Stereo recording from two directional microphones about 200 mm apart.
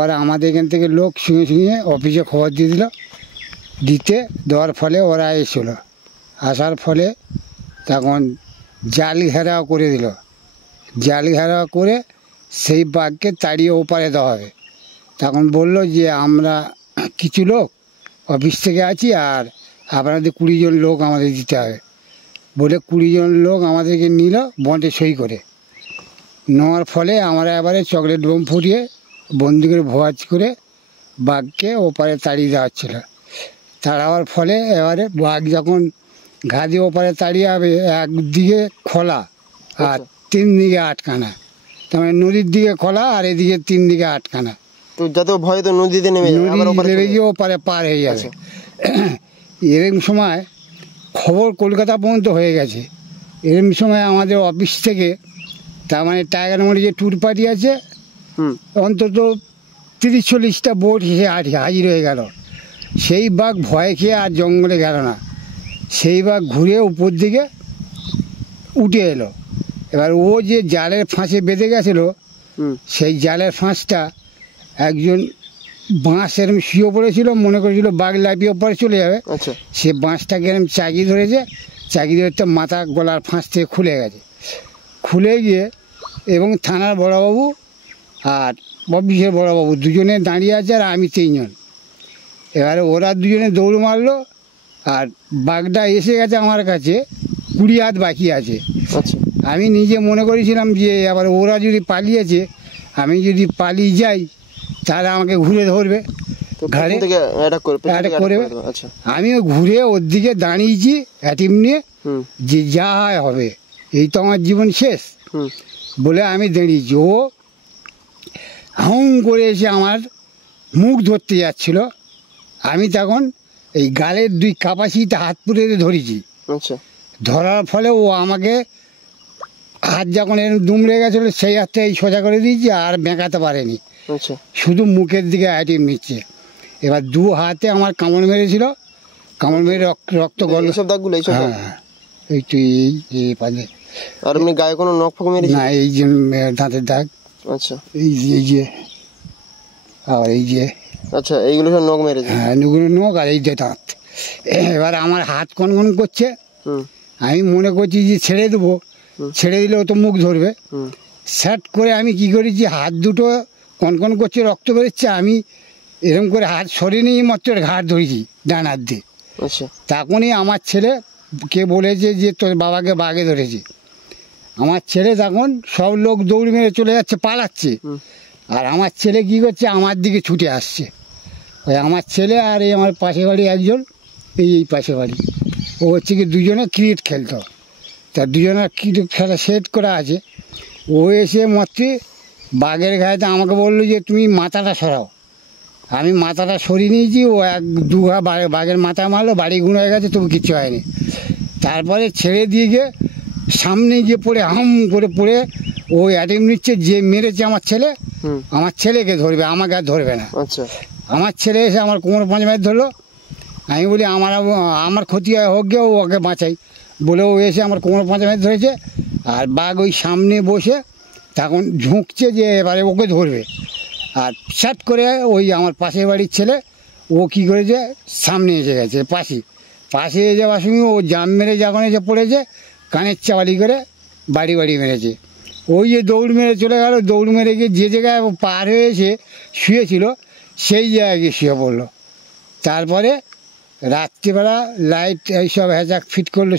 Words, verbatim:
আর আমাদের এখান থেকে লোক শুয়ে শুয়ে অফিসে খবর দিয়ে দিল, দিতে দেওয়ার ফলে ওরা এসেছিল। আসার ফলে তখন জাল ঘেরাও করে দিল। জাল ঘেরাও করে সেই বাঘকে তাড়িয়ে ওপারে দেওয়া হবে। তখন বলল যে আমরা কিছু লোক অফিস থেকে আছি, আর আপনাদের কুড়ি জন লোক আমাদের দিতে হবে বলে কুড়ি জন লোক আমাদেরকে নিল বন্ডে সই করে। নেওয়ার ফলে আমরা এবারে চকলেট বোম ফুটিয়ে বন্দুকের ভোয়াজ করে বাঘকে ওপারে তাড়িয়ে দেওয়া হচ্ছিল। তাড়াবার ফলে এবারে বাঘ যখন ঘা দিয়ে ওপারে তাড়িয়ে হবে, একদিকে খোলা আর তিন দিকে আটকানা, তার মানে নদীর দিকে খোলা আর এদিকে তিন দিকে আটকানা। তো যত ভয় তো নদীতে নেমে নেমে গিয়ে ওপারে পার হয়ে যাবে। এরকম সময় খবর কলকাতা পর্যন্ত হয়ে গেছে। এরকম সময় আমাদের অফিস থেকে, তার মানে টাইগার মোড়ে যে ট্যুর পার্টি আছে, অন্তত তিরিশ চল্লিশটা বোট এসে হাজির হয়ে গেল। সেই বাঘ ভয় খেয়ে আর জঙ্গলে গেল না। সেই বাঘ ঘুরে উপর দিকে উঠে এলো। এবার ও যে জালের ফাঁসে বেঁধে গেছিলো, সেই জালের ফাঁসটা একজন বাঁশ এরম শুয়ে পড়েছিল, মনে করেছিল বাঘ লাফিয়ে ওপরে চলে যাবে। সে বাঁশটাকে এরম চাকি ধরেছে, চাকি ধরে মাথা গলার ফাঁস থেকে খুলে গেছে। খুলে গিয়ে এবং থানার বড়বাবু আর অফিসের বড়বাবু দুজনে দাঁড়িয়ে আছে, আর আমি তিনজন। এবারে ওরা দুজনে দৌড় মারলো, আর বাঘটা এসে গেছে আমার কাছে, কুড়ি হাত বাকি আছে। আমি নিজে মনে করেছিলাম যে আবার ওরা যদি পালিয়েছে, আমি যদি পালিয়ে যাই তাহলে আমাকে ঘুরে ধরবে, ঘাড়ে অ্যাটাক করবে। আমিও ঘুরে ওর দিকে দাঁড়িয়েছি অ্যাটিম নিয়ে, যে যা হয় হবে, এই তো আমার জীবন শেষ বলে আমি দাঁড়িয়েছি। ও হাউং করে এসে আমার মুখ ধরতে যাচ্ছিল। আমি তখন এই গালের দুই কাপাসিতে হাত পুড়ে ধরেছি। ধরার ফলে ও আমাকে হাত যখন এর দুমড়ে গেছিলো, সেই হাতটা এই সোজা করে দিয়েছি, আর বেঁকাতে পারেনি, শুধু মুখের দিকে অ্যাটিম নিচ্ছে। এবার দু হাতে আমার কামড় মেরেছিল, কামড় মেরে রক্ত গল। হ্যাঁ, এই তো এই পাশে। আর এমনি গায়ে কোনো নখ ফক মেরেছে না? এই যে দাঁতের দাগ। আচ্ছা, এই এই যে, আর এই যে। আচ্ছা, এইগুলো সব নখ মেরেছে? হ্যাঁ, এগুলো নখ, আর এই যে দাঁত। এবার আমার হাত কনকন করছে, আমি মনে করছি যে ছেড়ে দেবো, ছেড়ে দিলেও তো মুখ ধরবে। স্যাট করে আমি কি করেছি, হাত দুটো কনকন করছে, রক্ত বেরোচ্ছে, আমি এরকম করে হাত সরিয়ে নিয়ে মাত্র ঘাট ধরেছি ডান হাত দিয়ে। তখনই আমার ছেলে কে বলেছে যে তোর বাবাকে বাঘে ধরেছে। আমার ছেলে তখন সব লোক দৌড় মেরে চলে যাচ্ছে, পালাচ্ছে, আর আমার ছেলে কি করছে, আমার দিকে ছুটে আসছে। ওই আমার ছেলে আর এই আমার পাশে বাড়ি একজন, এই এই পাশে বাড়ি, ও হচ্ছে কি দুজনে ক্রিকেট খেলতো। তা দুজনের ক্রিকেট খেলা সেট করা আছে। ও এসে মাত্র বাঘের গায়েতে আমাকে বললো যে তুমি মাথাটা সরাও। আমি মাথাটা সরিয়ে নিয়েছি, ও এক দু ঘা বাঘের মাথা মারলো, বাড়ি গুঁড়ো হয়ে গেছে, তবু কিচ্ছু হয়নি। তারপরে ছেড়ে দিয়ে গিয়ে সামনে গিয়ে পড়ে হাম করে পড়ে ও অ্যাটেম্প নিচ্ছে, যে মেরেছে আমার ছেলে, আমার ছেলেকে ধরবে, আমাকে আর ধরবে না। আমার ছেলে এসে আমার কোমর পাঁচ মাইল ধরলো। আমি বলি আমার আমার ক্ষতি হয় হোক গিয়ে, ও ওকে বাঁচাই বলে ও এসে আমার কোমর পাঁচ মাইল ধরেছে। আর বাঘ ওই সামনে বসে তখন ঝুঁকছে যে এবারে ওকে ধরবে। আর ছাট করে ওই আমার পাশের বাড়ির ছেলে ও কী করেছে, সামনে এসে গেছে, পাশে পাশে এসে যাওয়ার সময় ও জাম মেরে যখন এসে পড়েছে, কানের চাওয়ালি করে বাড়ি বাড়ি মেরেছে। ওই যে দৌড় মেরে চলে গেল, দৌড় মেরে গিয়ে যে জায়গায় পার হয়ে এসে শুয়েছিল সেই জায়গায় গিয়ে শুয়ে পড়লো। তারপরে রাত্রিবেলা লাইট এইসব হ্যাচাক ফিট করলো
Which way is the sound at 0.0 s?
50° right (ahead or behind).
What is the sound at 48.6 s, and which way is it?
Throat clearing, 50° right (ahead or behind).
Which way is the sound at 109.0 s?
50° right (ahead or behind).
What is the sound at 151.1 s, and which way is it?
A man's voice, 20° left (ahead or behind).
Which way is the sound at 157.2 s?
50° right (ahead or behind).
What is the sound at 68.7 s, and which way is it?
Speech, 45° right (ahead or behind).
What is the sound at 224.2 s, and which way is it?
A man's voice, 45° right (ahead or behind).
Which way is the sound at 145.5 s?
50° right (ahead or behind).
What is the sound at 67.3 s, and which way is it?
Speech, 45° right (ahead or behind).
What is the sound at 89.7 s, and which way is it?
A man's voice, 50° right (ahead or behind).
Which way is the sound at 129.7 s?
50° right (ahead or behind).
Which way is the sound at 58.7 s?
50° right (ahead or behind).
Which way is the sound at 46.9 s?
50° right (ahead or behind).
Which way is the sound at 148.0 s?
50° right (ahead or behind).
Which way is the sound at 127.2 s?
55° right (ahead or behind).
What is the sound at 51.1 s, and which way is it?
Speech, 55° right (ahead or behind).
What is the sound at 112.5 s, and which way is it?
Speech, 50° right (ahead or behind).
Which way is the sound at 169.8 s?
55° right (ahead or behind).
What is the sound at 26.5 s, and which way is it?
Speech, 55° right (ahead or behind).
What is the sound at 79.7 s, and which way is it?
Speech, 50° right (ahead or behind).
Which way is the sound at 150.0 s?
50° right (ahead or behind).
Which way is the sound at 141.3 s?
50° right (ahead or behind).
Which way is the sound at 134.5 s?
50° right (ahead or behind).